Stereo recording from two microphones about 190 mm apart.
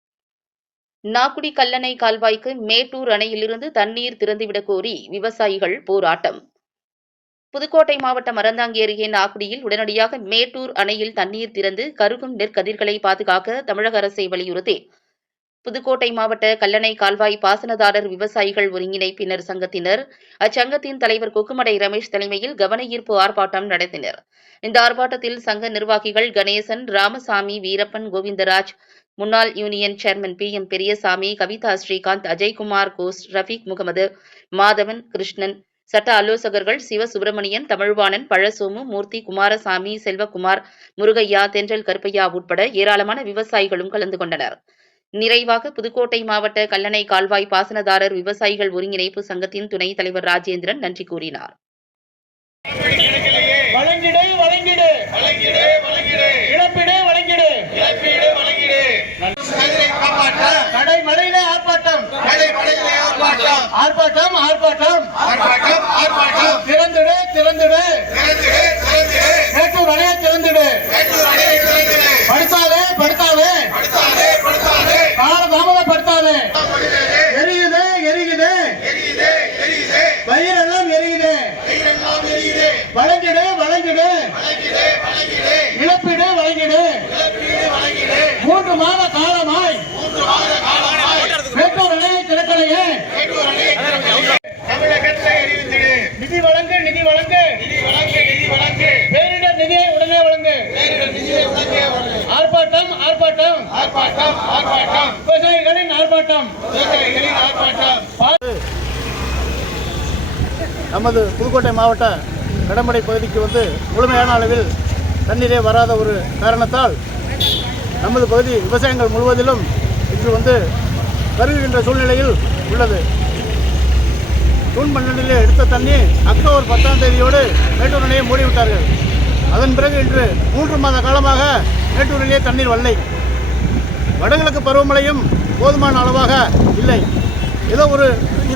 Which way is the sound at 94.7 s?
60° right (ahead or behind).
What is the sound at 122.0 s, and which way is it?
Speech, 5° left (ahead or behind).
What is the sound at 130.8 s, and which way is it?
Speech, centre (ahead or behind).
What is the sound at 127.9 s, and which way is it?
Speech, centre (ahead or behind).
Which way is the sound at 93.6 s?
15° right (ahead or behind).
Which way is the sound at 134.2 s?
Centre (ahead or behind).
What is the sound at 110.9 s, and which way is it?
Speech, 5° right (ahead or behind).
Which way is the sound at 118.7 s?
Centre (ahead or behind).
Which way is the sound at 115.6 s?
Centre (ahead or behind).